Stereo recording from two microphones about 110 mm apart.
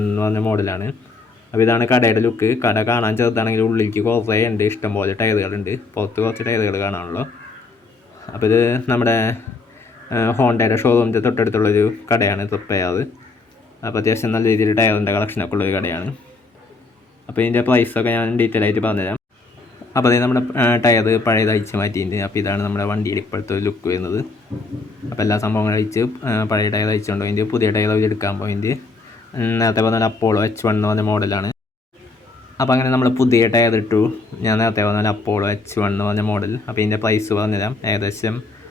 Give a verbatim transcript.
എന്ന് പറഞ്ഞ മോഡലാണ്. അപ്പോൾ ഇതാണ് കടയുടെ ലുക്ക്. കട കാണാൻ ചെറുതാണെങ്കിൽ ഉള്ളിലേക്ക് കുറേ ഉണ്ട്, ഇഷ്ടംപോലെ ടയറുകളുണ്ട്. പുറത്ത് കുറച്ച് ടയറുകൾ കാണാനുള്ളൂ. അപ്പോൾ ഇത് നമ്മുടെ ഹോണ്ടയുടെ ഷോറൂമിൻ്റെ തൊട്ടടുത്തുള്ളൊരു കടയാണ് തൃപ്പയാർ. അപ്പോൾ അത്യാവശ്യം നല്ല രീതിയിൽ ടയറിൻ്റെ കളക്ഷനൊക്കെ ഉള്ളൊരു കടയാണ്. അപ്പോൾ ഇതിൻ്റെ പ്രൈസൊക്കെ ഞാൻ ഡീറ്റെയിൽ ആയിട്ട് പറഞ്ഞുതരാം. അപ്പോൾ അത് നമ്മുടെ ടയർ പഴയത് അഴിച്ച് മാറ്റിയിട്ടുണ്ട്. അപ്പോൾ ഇതാണ് നമ്മുടെ വണ്ടിയിൽ ഇപ്പോഴത്തെ ഒരു ലുക്ക് വരുന്നത്. അപ്പോൾ എല്ലാ സംഭവങ്ങളും അഴിച്ച് പഴയ ടയർ അഴിച്ചുകൊണ്ട് അതിൻ്റെ പുതിയ ടയർ എടുക്കാൻ പോയിൻ്റ് നേരത്തെ പറഞ്ഞാൽ അപ്പോളോ എച്ച് വൺ എന്ന് പറഞ്ഞ മോഡലാണ്. അപ്പോൾ അങ്ങനെ നമ്മൾ പുതിയ ടയർ ഇട്ടു. ഞാൻ നേരത്തെ പറഞ്ഞാൽ അപ്പോളോ എച്ച് വൺ എന്ന് പറഞ്ഞ മോഡൽ. അപ്പോൾ ഇതിൻ്റെ പ്രൈസ് പറഞ്ഞുതരാം. ഏകദേശം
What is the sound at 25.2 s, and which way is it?
Speech, 30° left (ahead or behind).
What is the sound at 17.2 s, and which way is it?
Speech, 15° left (ahead or behind).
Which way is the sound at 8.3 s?
25° left (ahead or behind).